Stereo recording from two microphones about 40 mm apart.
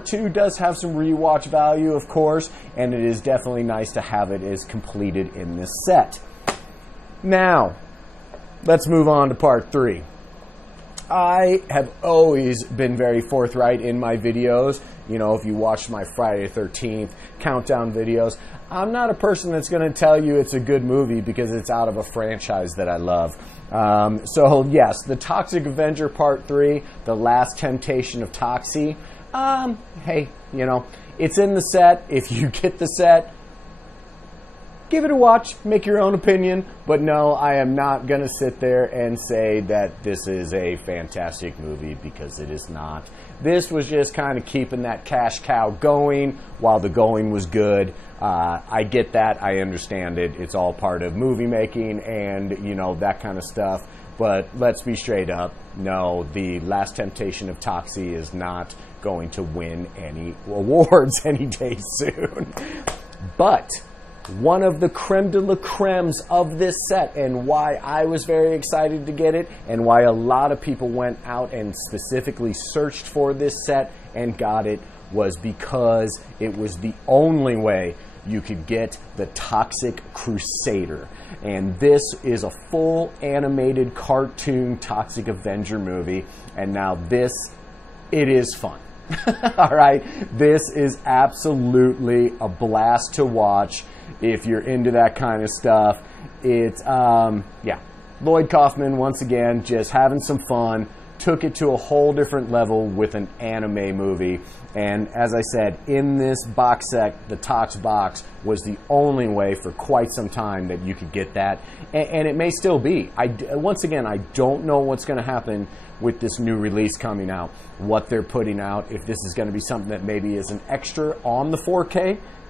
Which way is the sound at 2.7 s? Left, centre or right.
Right.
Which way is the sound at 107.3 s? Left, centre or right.
Right.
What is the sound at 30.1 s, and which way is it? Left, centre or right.
Speech, right.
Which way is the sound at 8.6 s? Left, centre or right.
Right.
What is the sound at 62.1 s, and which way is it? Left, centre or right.
Speech, right.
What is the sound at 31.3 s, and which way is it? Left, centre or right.
Speech, right.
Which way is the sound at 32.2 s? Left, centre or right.
Right.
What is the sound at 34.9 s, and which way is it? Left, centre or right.
A man's voice, right.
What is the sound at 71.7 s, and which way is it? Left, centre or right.
Speech, right.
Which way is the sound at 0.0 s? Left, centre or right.
Right.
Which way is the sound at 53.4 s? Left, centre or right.
Right.